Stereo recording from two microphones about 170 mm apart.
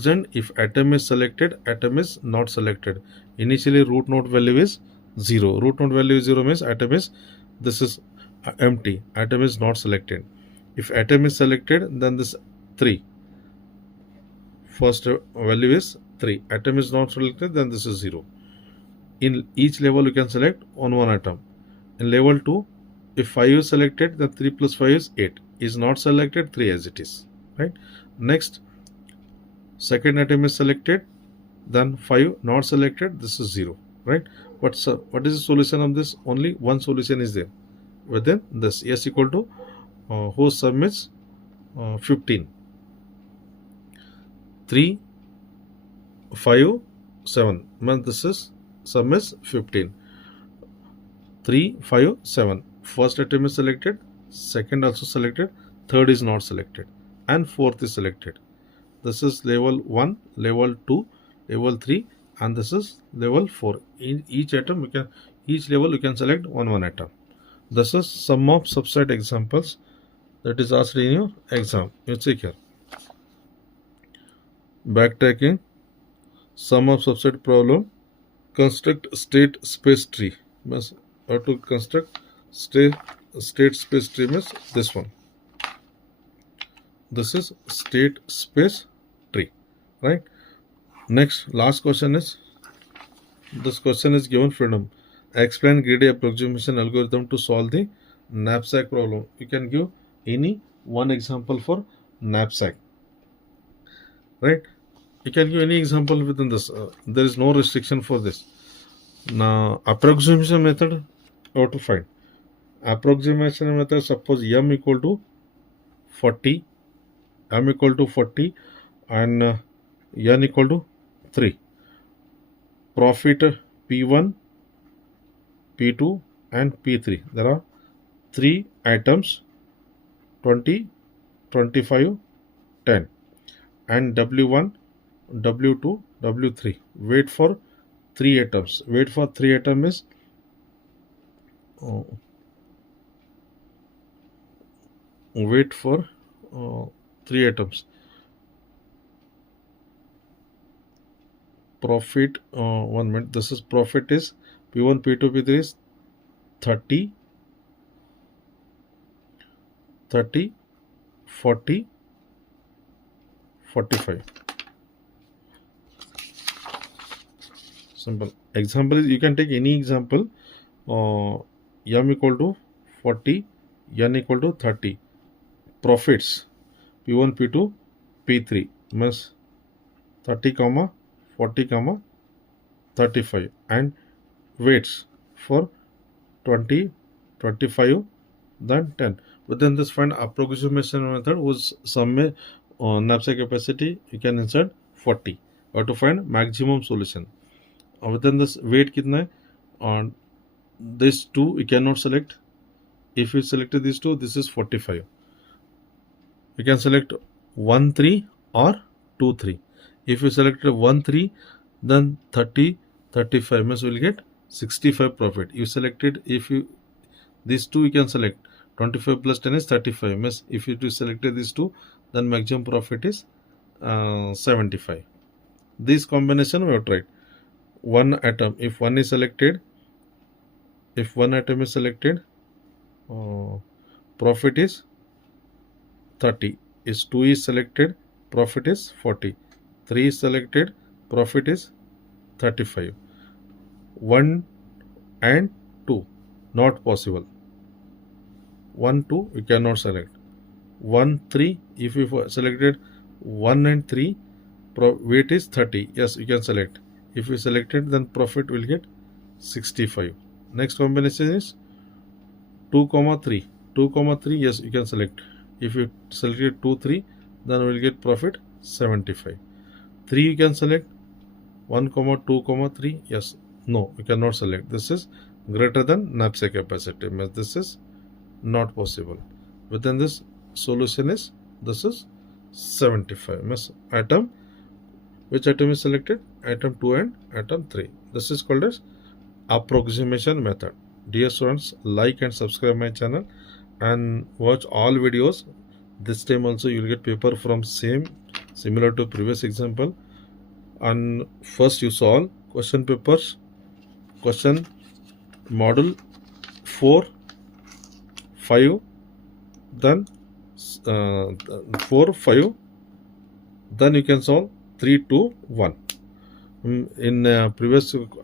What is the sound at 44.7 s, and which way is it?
Speech, 90° left.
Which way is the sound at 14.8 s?
75° left (ahead or behind).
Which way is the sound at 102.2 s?
50° left (ahead or behind).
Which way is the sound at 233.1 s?
65° left (ahead or behind).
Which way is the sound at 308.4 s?
70° left (ahead or behind).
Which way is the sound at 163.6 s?
65° left (ahead or behind).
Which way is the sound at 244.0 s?
65° left (ahead or behind).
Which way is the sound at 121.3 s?
60° left (ahead or behind).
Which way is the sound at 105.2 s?
90° left.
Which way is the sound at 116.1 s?
70° left (ahead or behind).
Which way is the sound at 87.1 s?
75° left (ahead or behind).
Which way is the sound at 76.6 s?
90° left.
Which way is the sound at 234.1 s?
65° left (ahead or behind).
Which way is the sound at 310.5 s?
80° left.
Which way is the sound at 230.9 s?
70° left (ahead or behind).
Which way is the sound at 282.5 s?
90° left.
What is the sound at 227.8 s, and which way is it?
Speech, 70° left (ahead or behind).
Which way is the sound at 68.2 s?
70° left (ahead or behind).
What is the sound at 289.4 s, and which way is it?
Speech, 90° left.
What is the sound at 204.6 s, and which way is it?
Speech, 70° left (ahead or behind).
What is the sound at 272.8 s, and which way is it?
Speech, 75° left (ahead or behind).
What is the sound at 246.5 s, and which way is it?
Speech, 70° left (ahead or behind).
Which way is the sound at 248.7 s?
70° left (ahead or behind).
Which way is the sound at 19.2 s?
70° left (ahead or behind).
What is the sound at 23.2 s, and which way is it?
Speech, 70° left (ahead or behind).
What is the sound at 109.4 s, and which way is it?
Speech, 85° left.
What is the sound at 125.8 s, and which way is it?
Speech, 60° left (ahead or behind).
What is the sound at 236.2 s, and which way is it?
Speech, 70° left (ahead or behind).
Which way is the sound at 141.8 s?
65° left (ahead or behind).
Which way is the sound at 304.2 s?
70° left (ahead or behind).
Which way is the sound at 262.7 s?
70° left (ahead or behind).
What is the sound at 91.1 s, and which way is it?
Speech, 75° left (ahead or behind).